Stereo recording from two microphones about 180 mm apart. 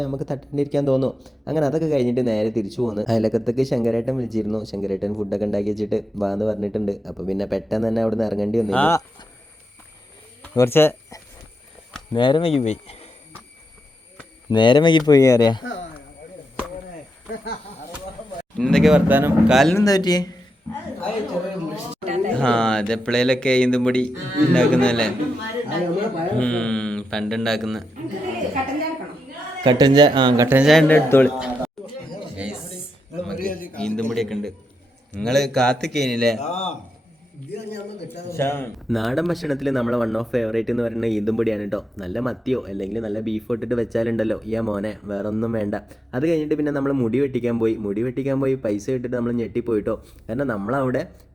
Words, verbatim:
നമുക്ക് തട്ടേണ്ടിരിക്കാൻ തോന്നും. അങ്ങനെ അതൊക്കെ കഴിഞ്ഞിട്ട് നേരെ തിരിച്ചു പോകുന്നു. അയലക്കത്തേക്ക് ശങ്കരേട്ടൻ വിളിച്ചിരുന്നു. ശങ്കരേട്ടൻ ഫുഡൊക്കെ ഉണ്ടാക്കി വെച്ചിട്ട് വാന്ന് പറഞ്ഞിട്ടുണ്ട്. അപ്പോൾ പിന്നെ പെട്ടെന്ന് തന്നെ അവിടെ നിന്ന് ഇറങ്ങേണ്ടി വന്നു. കുറച്ച് നേരം വൈകി പോയി നേരം വൈകി പോയി അറിയാം. എന്തൊക്കെ വർത്താനം? കാലിനെന്താ പറ്റിയേ? ആ അതെപ്പോഴേലൊക്കെ ഈന്തും പൊടി ഉണ്ടാക്കുന്നതല്ലേ? പണ്ടുണ്ടാക്കുന്ന കട്ടൻ ചായ. ആ കട്ടൻ ചായ ഉണ്ട്, എടുത്തോളി. നമുക്ക് ഈന്തും പൊടിയൊക്കെ ഉണ്ട്. നിങ്ങള് കാത്തിക്കേനില്ലേ? നാടൻ ഭക്ഷണത്തിൽ നമ്മളെ വൺ ഓഫ് ഫേവറേറ്റ് എന്ന് പറയുന്നത് ഈന്തും പൊടിയാണ് കേട്ടോ. നല്ല മത്തിയോ അല്ലെങ്കിൽ നല്ല ബീഫോ ഇട്ടിട്ട് വെച്ചാലുണ്ടല്ലോ ഈ മോനെ വേറെ ഒന്നും വേണ്ട. അത് കഴിഞ്ഞിട്ട് പിന്നെ നമ്മൾ മുടി വെട്ടിക്കാൻ പോയി. മുടി വെട്ടിക്കാൻ പോയി പൈസ ഇട്ടിട്ട് നമ്മൾ ഞെട്ടിപ്പോയിട്ടോ. കാരണം നമ്മളവിടെ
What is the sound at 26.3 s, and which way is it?
Speech, 5° left (ahead or behind).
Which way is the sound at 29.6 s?
25° right (ahead or behind).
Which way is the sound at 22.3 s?
5° left (ahead or behind).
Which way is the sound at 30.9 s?
10° left (ahead or behind).